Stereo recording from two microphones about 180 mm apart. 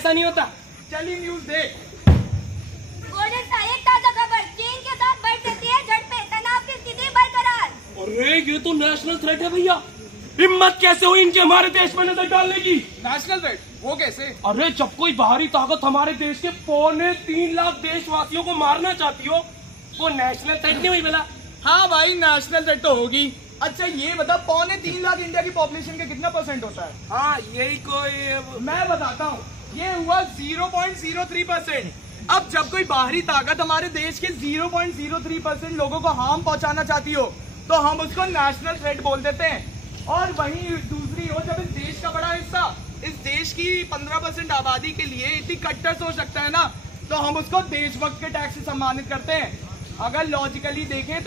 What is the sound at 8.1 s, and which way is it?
A man's voice, 40° right (ahead or behind).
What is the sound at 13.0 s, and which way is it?
Speech, 25° left (ahead or behind).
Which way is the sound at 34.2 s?
15° left (ahead or behind).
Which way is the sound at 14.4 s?
30° right (ahead or behind).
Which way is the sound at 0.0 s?
25° right (ahead or behind).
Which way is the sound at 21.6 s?
25° left (ahead or behind).